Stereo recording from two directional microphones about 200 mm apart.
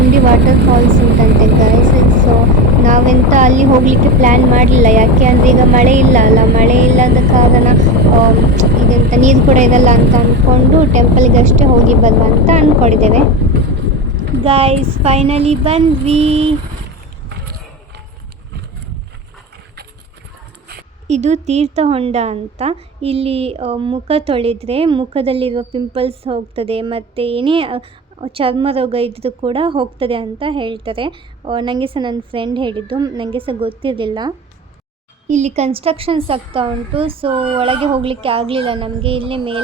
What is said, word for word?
ಇಲ್ಲಿ water falls ಉಂಟಂತೆ guys. So ನಾವೆಂತ ಅಲ್ಲಿ ಹೋಗಲಿಕ್ಕೆ ಪ್ಲ್ಯಾನ್ ಮಾಡಲಿಲ್ಲ, ಯಾಕೆ ಅಂದರೆ ಈಗ ಮಳೆ ಇಲ್ಲ ಅಲ್ಲ, ಮಳೆ ಇಲ್ಲದ ಕಾರಣ ಇದೆಂತ ನೀರು ಕೂಡ ಇರಲ್ಲ ಅಂತ ಅಂದ್ಕೊಂಡು ಟೆಂಪಲ್ಗೆ ಅಷ್ಟೇ ಹೋಗಿ ಬರುವ ಅಂತ ಅಂದ್ಕೊಂಡಿದ್ದೇವೆ. ಗೈಸ್ ಫೈನಲಿ ಬಂದ್ವಿ. ಇದು ತೀರ್ಥಹೊಂಡ ಅಂತ. ಇಲ್ಲಿ ಮುಖ ತೊಳೆದರೆ ಮುಖದಲ್ಲಿರುವ ಪಿಂಪಲ್ಸ್ ಹೋಗ್ತದೆ, ಮತ್ತು ಏನೇ ಚರ್ಮ ರೋಗ ಇದ್ದರೂ ಕೂಡ ಹೋಗ್ತದೆ ಅಂತ ಹೇಳ್ತಾರೆ. ನನಗೆ ಸಹ ನನ್ನ ಫ್ರೆಂಡ್ ಹೇಳಿದ್ದು, ನನಗೆ ಸಹ ಗೊತ್ತಿರಲಿಲ್ಲ. ಇಲ್ಲಿ ಕನ್ಸ್ಟ್ರಕ್ಷನ್ಸ್ ಆಗ್ತಾ ಉಂಟು, ಸೊ ಒಳಗೆ ಹೋಗಲಿಕ್ಕೆ ಆಗಲಿಲ್ಲ ನಮಗೆ. ಇಲ್ಲೇ ಮೇಲೆ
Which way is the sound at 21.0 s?
35° right (ahead or behind).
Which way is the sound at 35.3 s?
35° right (ahead or behind).